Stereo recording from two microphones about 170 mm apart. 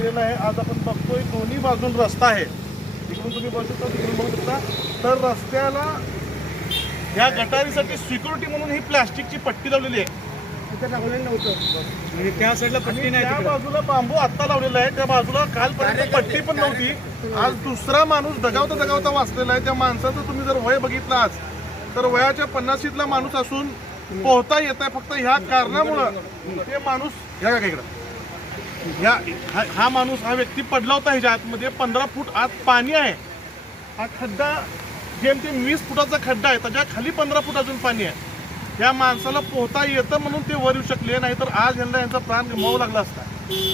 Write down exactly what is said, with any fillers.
आहे आज आपण बघतोय दोन्ही बाजून रस्ता आहे, इकडून तुम्ही बघू शकता तिकडून बघू शकता, तर रस्त्याला ह्या गटारीसाठी सिक्युरिटी म्हणून ही प्लॅस्टिकची पट्टी लावलेली आहे. तिथे लावलेलं नव्हतं, त्या साईडला पट्टी नाही, त्या बाजूला बांबू आत्ता लावलेला आहे, त्या बाजूला कालपर्यंत पट्टी पण नव्हती. आज दुसरा माणूस दगावता दगावता वाचलेला आहे. त्या माणसाचं तुम्ही जर वय बघितलं आज तर वयाच्या पन्नाशीतला माणूस असून पोहता येत आहे. फक्त ह्या कारणामुळं ते माणूस ह्या काय इकडं ह्या हा माणूस हा व्यक्ती पडला होता. ह्याच्या आतमध्ये पंधरा फूट आत पाणी आहे. हा खड्डा जेमतेम वीस फुटाचा खड्डा आहे, त्याच्या खाली पंधरा फूट अजून पाणी आहे. या माणसाला पोहता येतं म्हणून ते वर येऊ शकले, नाहीतर आज ह्यांना यांचा प्राण गमावा लागला असता.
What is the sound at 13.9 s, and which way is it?
Speech, 15° left (ahead or behind).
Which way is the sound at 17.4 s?
15° left (ahead or behind).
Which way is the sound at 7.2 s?
10° left (ahead or behind).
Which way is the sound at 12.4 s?
45° left (ahead or behind).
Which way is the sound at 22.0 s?
10° left (ahead or behind).